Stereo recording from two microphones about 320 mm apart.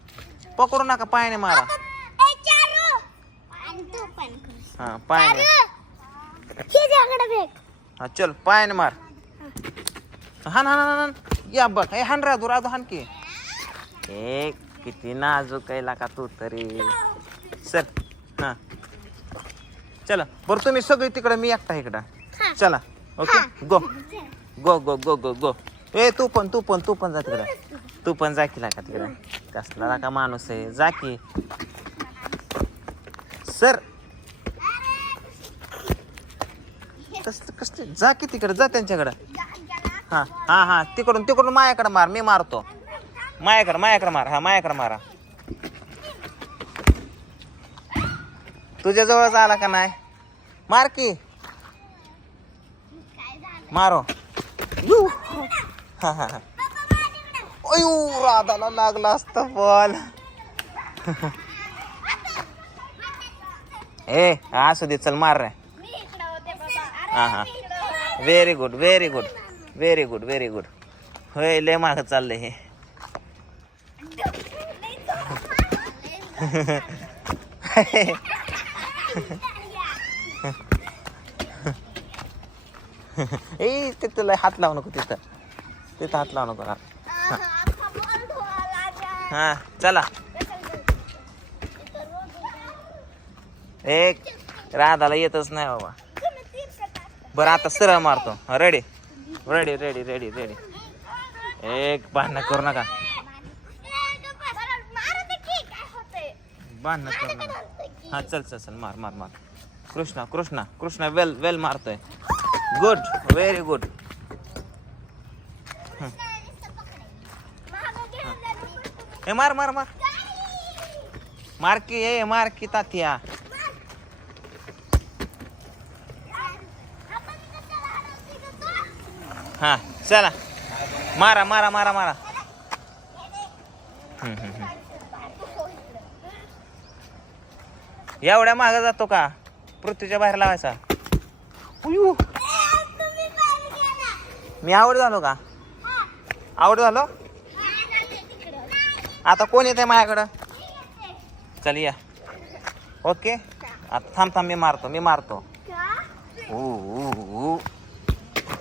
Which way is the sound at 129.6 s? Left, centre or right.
Centre.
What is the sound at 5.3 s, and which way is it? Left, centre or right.
A child's voice, left.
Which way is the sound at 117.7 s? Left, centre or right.
Centre.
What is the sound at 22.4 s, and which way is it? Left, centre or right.
Dog, right.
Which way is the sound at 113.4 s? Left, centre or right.
Centre.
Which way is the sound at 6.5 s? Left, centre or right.
Left.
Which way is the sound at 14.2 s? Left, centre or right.
Centre.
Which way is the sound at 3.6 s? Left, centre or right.
Centre.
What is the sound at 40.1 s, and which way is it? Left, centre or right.
Speech, centre.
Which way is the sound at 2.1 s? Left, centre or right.
Centre.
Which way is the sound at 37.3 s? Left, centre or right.
Centre.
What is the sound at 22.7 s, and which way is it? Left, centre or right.
Babbling, centre.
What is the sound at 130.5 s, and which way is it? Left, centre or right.
Vehicle, left.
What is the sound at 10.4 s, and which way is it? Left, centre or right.
Speech, centre.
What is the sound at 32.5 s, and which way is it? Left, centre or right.
Walk, centre.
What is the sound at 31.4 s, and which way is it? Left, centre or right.
Horse, centre.